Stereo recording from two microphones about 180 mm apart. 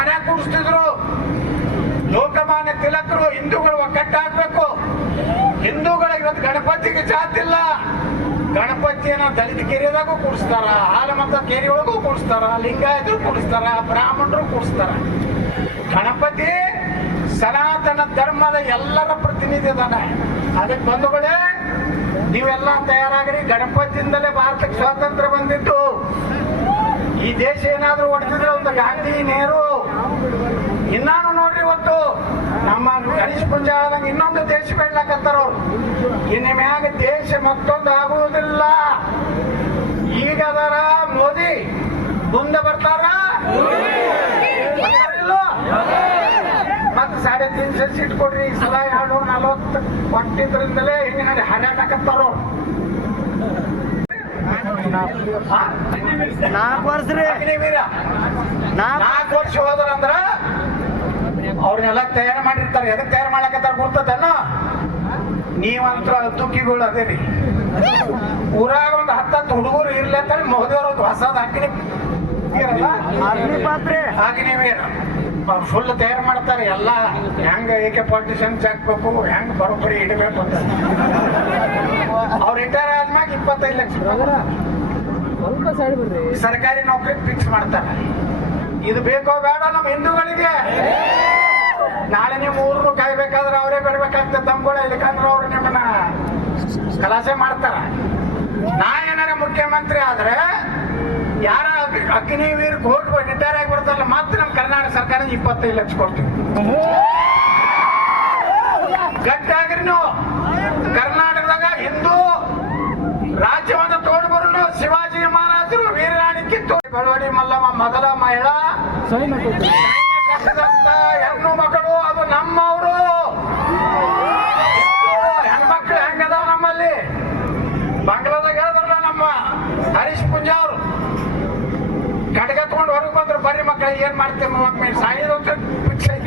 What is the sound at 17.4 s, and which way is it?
A man's voice, 40° left (ahead or behind).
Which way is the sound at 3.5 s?
40° left (ahead or behind).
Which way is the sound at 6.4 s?
35° left (ahead or behind).